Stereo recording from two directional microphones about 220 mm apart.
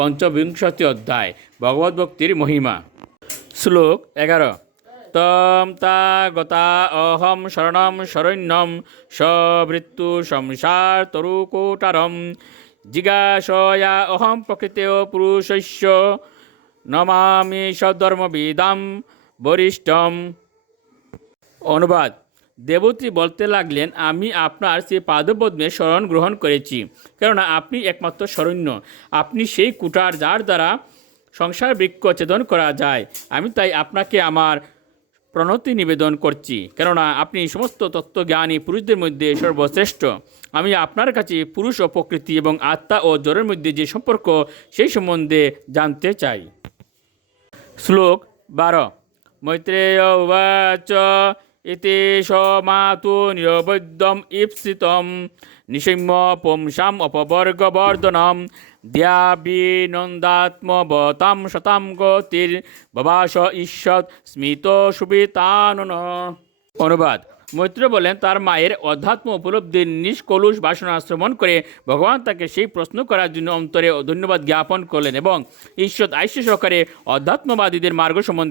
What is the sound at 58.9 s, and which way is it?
Speech, 50° right (ahead or behind).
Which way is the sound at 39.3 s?
50° right (ahead or behind).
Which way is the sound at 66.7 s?
50° right (ahead or behind).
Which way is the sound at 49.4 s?
50° right (ahead or behind).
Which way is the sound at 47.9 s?
55° right (ahead or behind).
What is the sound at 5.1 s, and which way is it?
Mantra, 55° right (ahead or behind).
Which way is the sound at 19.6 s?
50° right (ahead or behind).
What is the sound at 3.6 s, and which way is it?
Mantra, 45° right (ahead or behind).